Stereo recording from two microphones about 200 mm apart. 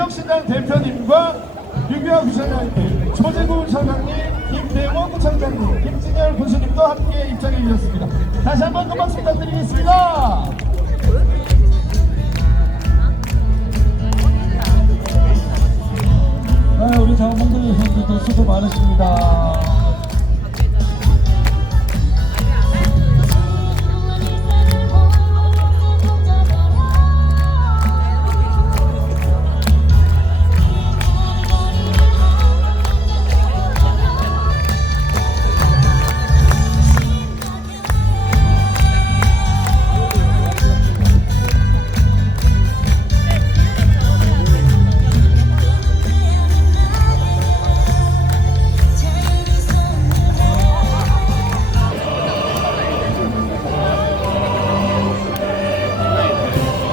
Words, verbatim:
신당 대표님과 유규하 부사장님, 조재구 사장님, 김대모 구청장님, 김진열 군수님도 함께 입장해 주셨습니다. 다시 한번 큰 박수 부탁드리겠습니다. 네, 우리 자원봉동의 선수들 수고 많으십니다.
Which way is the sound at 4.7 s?
10° right (ahead or behind).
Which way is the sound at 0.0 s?
10° right (ahead or behind).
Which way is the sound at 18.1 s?
25° left (ahead or behind).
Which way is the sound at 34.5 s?
55° left (ahead or behind).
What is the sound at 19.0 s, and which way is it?
Music, 20° left (ahead or behind).